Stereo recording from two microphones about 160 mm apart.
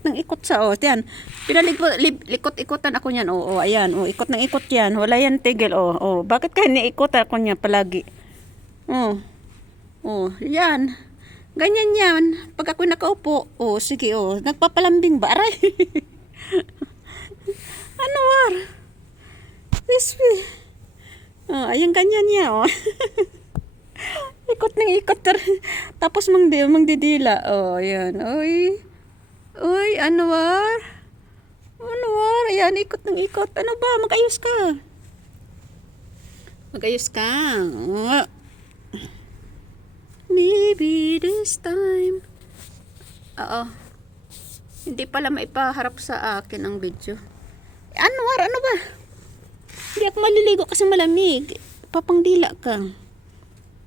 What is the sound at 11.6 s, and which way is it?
Speech, 10° right (ahead or behind).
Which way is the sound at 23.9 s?
Centre (ahead or behind).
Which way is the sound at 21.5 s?
25° right (ahead or behind).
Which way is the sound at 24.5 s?
10° right (ahead or behind).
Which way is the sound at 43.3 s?
10° right (ahead or behind).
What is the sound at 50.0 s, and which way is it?
A woman's voice, 45° right (ahead or behind).